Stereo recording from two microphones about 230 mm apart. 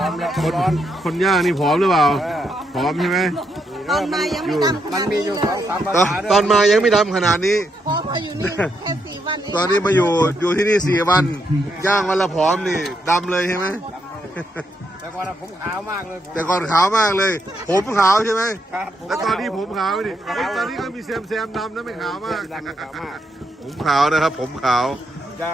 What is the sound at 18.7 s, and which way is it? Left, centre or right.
Speech, centre.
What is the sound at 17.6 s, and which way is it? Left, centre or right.
Speech, centre.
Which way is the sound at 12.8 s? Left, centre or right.
Centre.